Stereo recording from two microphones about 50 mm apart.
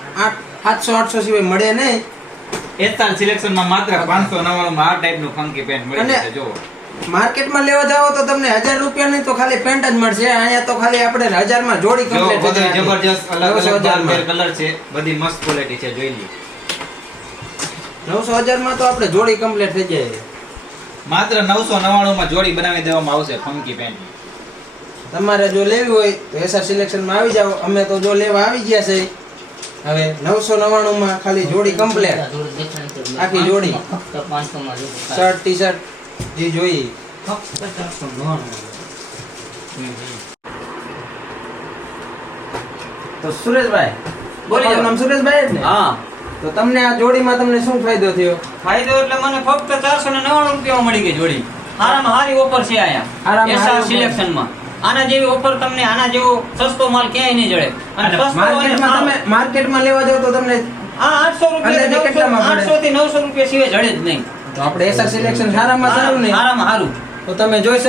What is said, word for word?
આઠ સાતસો આઠસો સિવાય મળે નહીં. એસ્તાન સિલેક્શન માં માત્ર પાંચસો નવ્વાણું માં આ ટાઈપ નું ફંકી પેન્ટ મળી જશે. જો માર્કેટમાં લેવા જાવ તો તમને હજાર રૂપિયા ની તો ખાલી પેન્ટ જ મળશે. અહીંયા તો ખાલી આપણે હજાર માં જોડી કમ્પ્લીટ થઈ જાય. જબરજસ્ત અલગ અલગ કલર છે, બધી મસ્ત ક્વોલિટી છે, જોઈ લો. નવસો હજાર માં તો આપણે જોડી કમ્પ્લીટ થઈ જાય. માત્ર નવસો નવ્વાણું માં જોડી બનાવી દેવામાં આવશે ફંકી પેન્ટ. તમારે જો લેવી હોય તો એસઆર સિલેક્શન માં આવી જાવ. અમે તો જો લેવા આવી ગયા છે. હવે નવસો નવ્વાણું માં ખાલી જોડી કમ્પ્લીટ, આખી જોડી શર્ટ ટી શર્ટ જે જોઈએ. તો સુરેશભાઈ બોલી, નામ સુરેશભાઈ ને? હા. તો તમને આ જોડીમાં તમને શું ફાયદો થયો? ફાયદો એટલે મને ફક્ત ચારસો ને નવ્વાણું રૂપિયામાં મળી ગઈ જોડી. હારામાં હારી ઓફર છે આયા એસઆર સિલેક્શનમાં. આના જેવી ઓફર તમને, આના જેવો સસ્તો માલ ક્યાંય નહીં જડે. અને માર્કેટમાં તમે માર્કેટમાં લેવા જાવ તો તમને આ આઠસો રૂપિયા આઠસો થી નવસો રૂપિયા સિવાય જડે જ નહીં. તો આપણે એસઆર સિલેક્શન સારામાં સારું ને? સારામાં સારું. તો તમે જોઈ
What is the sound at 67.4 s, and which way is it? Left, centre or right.
Speech, right.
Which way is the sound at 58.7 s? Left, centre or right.
Centre.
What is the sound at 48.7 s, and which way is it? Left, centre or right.
A man's voice, centre.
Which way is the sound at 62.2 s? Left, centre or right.
Centre.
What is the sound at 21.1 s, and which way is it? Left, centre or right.
Speech, right.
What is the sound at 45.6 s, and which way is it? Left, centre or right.
A man's voice, centre.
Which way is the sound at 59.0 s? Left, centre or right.
Centre.